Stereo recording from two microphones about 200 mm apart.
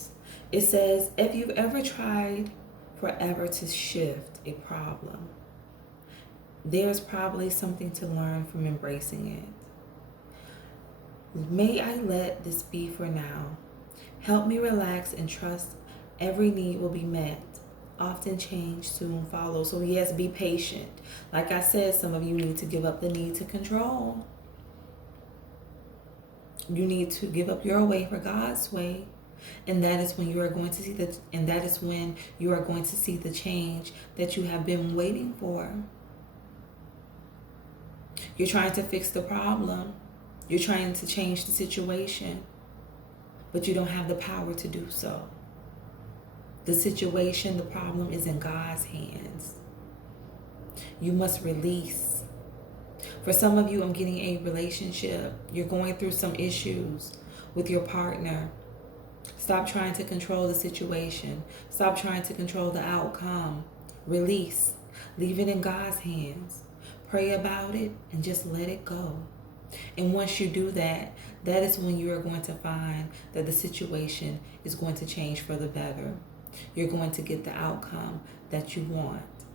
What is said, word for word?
It says, if you've ever tried forever to shift a problem, there's probably something to learn from embracing it. May I let this be for now. Help me relax and trust every need will be met. Often change soon follows. So yes, be patient. Like I said, some of you need to give up the need to control. You need to give up your way for God's way. And that is when you are going to see the and that is when you are going to see the change that you have been waiting for. You're trying to fix the problem. You're trying to change the situation, but you don't have the power to do so. The situation, the problem is in God's hands. You must release. For some of you, I'm getting a relationship. You're going through some issues with your partner. Stop trying to control the situation. Stop trying to control the outcome. Release. Leave it in God's hands. Pray about it and just let it go. And once you do that, that is when you are going to find that the situation is going to change for the better. You're going to get the outcome that you want.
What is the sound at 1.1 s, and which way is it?
Speech, 45° left (ahead or behind).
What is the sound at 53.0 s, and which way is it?
A woman's voice, 45° left (ahead or behind).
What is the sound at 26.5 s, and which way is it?
A woman's voice, 45° left (ahead or behind).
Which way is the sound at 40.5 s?
45° left (ahead or behind).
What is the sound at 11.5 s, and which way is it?
Speech, 45° left (ahead or behind).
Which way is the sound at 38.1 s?
45° left (ahead or behind).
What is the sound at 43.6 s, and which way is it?
A woman's voice, 45° left (ahead or behind).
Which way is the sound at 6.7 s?
45° left (ahead or behind).